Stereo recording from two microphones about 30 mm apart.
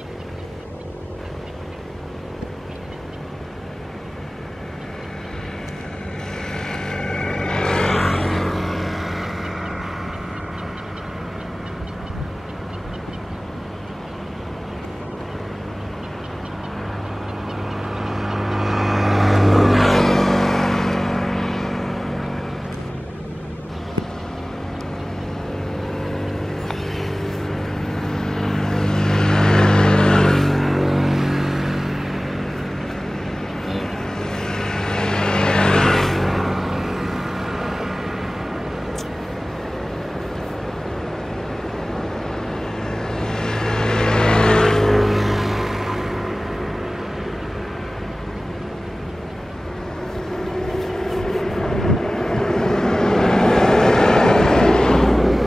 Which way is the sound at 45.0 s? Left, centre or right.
Centre.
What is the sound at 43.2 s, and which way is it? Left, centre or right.
Vehicle, left.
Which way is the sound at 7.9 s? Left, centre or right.
Centre.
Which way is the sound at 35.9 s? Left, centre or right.
Centre.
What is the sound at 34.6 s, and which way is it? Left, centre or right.
Vehicle, left.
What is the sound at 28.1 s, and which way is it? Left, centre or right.
Vehicle, centre.